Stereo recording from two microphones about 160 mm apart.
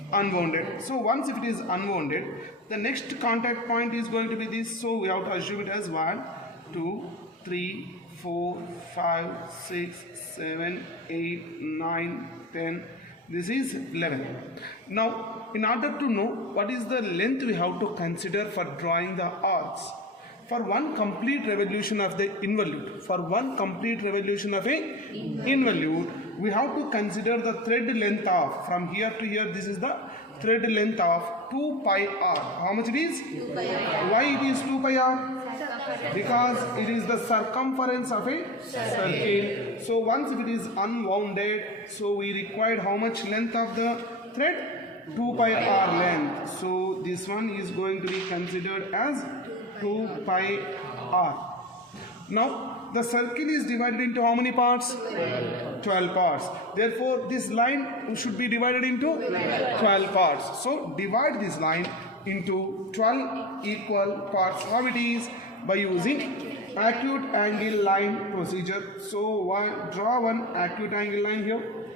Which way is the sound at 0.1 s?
65° left (ahead or behind).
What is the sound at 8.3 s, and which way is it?
Speech, 60° left (ahead or behind).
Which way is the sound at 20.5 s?
70° left (ahead or behind).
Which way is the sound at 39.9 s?
50° left (ahead or behind).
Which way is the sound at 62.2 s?
90° left.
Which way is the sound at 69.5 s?
45° left (ahead or behind).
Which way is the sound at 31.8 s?
75° left (ahead or behind).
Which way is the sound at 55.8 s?
60° left (ahead or behind).